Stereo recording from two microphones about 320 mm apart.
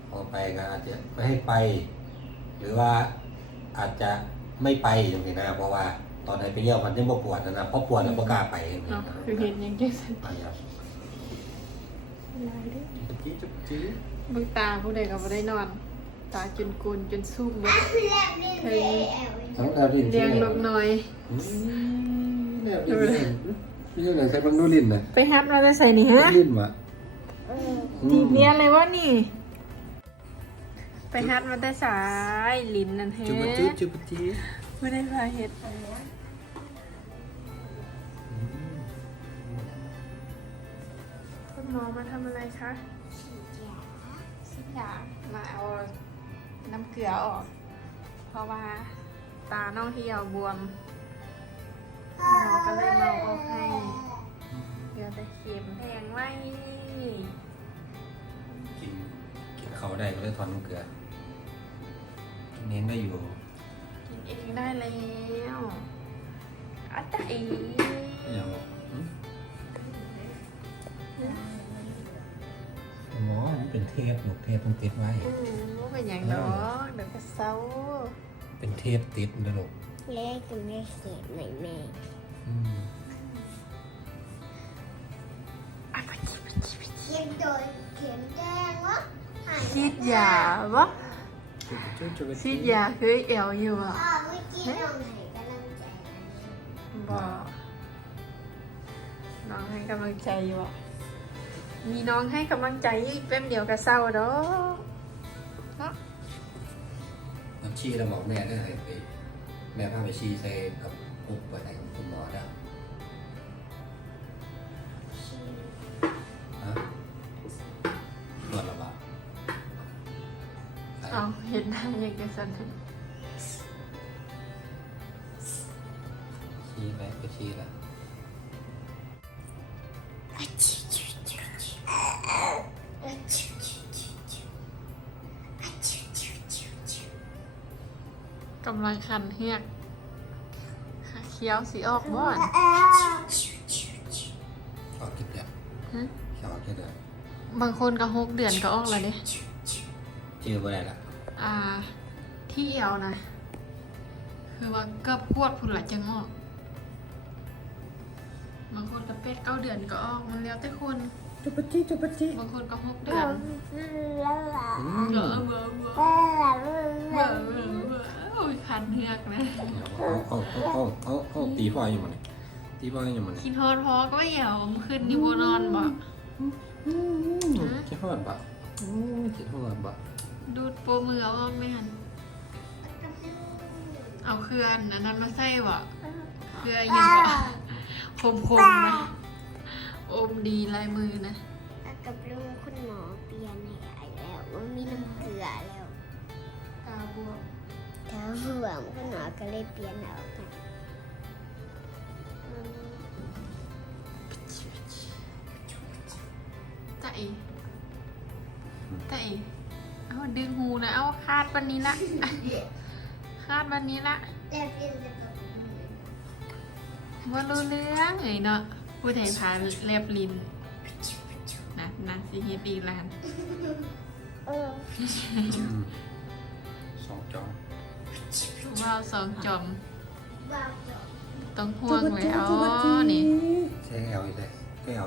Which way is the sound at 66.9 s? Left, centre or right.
Centre.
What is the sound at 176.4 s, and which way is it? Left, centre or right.
Speech, centre.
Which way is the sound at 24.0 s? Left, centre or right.
Centre.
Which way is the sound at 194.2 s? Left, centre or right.
Centre.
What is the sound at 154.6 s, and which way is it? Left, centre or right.
Speech, centre.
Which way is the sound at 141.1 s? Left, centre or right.
Centre.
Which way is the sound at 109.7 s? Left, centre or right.
Left.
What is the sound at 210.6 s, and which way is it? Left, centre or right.
A woman's voice, centre.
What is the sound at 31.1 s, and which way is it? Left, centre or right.
A woman's voice, centre.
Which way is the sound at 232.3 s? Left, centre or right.
Centre.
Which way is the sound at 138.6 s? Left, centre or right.
Centre.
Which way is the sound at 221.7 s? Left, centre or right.
Centre.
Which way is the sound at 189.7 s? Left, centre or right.
Centre.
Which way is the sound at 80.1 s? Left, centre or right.
Centre.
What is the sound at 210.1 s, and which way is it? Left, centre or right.
Music, centre.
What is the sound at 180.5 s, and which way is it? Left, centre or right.
A woman's voice, centre.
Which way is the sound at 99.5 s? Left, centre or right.
Centre.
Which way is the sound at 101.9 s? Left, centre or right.
Centre.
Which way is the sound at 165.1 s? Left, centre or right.
Centre.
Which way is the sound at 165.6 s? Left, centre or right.
Centre.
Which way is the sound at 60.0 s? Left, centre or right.
Centre.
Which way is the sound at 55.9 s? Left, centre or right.
Centre.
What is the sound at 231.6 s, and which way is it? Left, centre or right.
A woman's voice, centre.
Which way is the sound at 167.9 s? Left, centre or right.
Centre.